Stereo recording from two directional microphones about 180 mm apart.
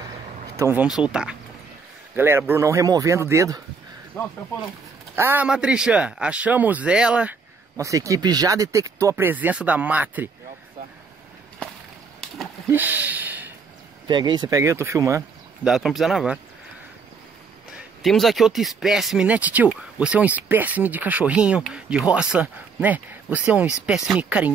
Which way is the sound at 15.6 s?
Centre (ahead or behind).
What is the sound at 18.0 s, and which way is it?
Speech, centre (ahead or behind).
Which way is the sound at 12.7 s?
10° right (ahead or behind).